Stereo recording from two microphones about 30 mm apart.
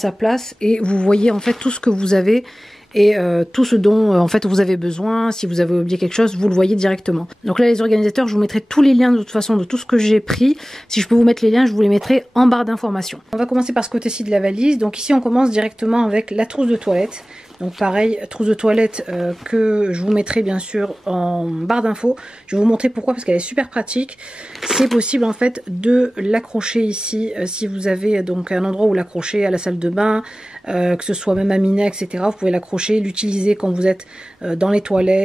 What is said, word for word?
sa place et vous voyez en fait tout ce que vous avez et euh, tout ce dont euh, en fait vous avez besoin. Si vous avez oublié quelque chose, vous le voyez directement. Donc là les organisateurs, je vous mettrai tous les liens de toute façon de tout ce que j'ai pris. Si je peux vous mettre les liens, je vous les mettrai en barre d'informations. On va commencer par ce côté-ci de la valise. Donc ici on commence directement avec la trousse de toilette. Donc pareil, trousse de toilette euh, que je vous mettrai bien sûr en barre d'infos. Je vais vous montrer pourquoi, parce qu'elle est super pratique. C'est possible en fait de l'accrocher ici euh, si vous avez donc un endroit où l'accrocher à la salle de bain, euh, que ce soit même à Mina, et cetera. Vous pouvez l'accrocher, l'utiliser quand vous êtes euh, dans les toilettes.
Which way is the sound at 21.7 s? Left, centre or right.
Right.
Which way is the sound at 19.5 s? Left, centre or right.
Right.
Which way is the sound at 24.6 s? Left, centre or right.
Centre.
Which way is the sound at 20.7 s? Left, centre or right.
Centre.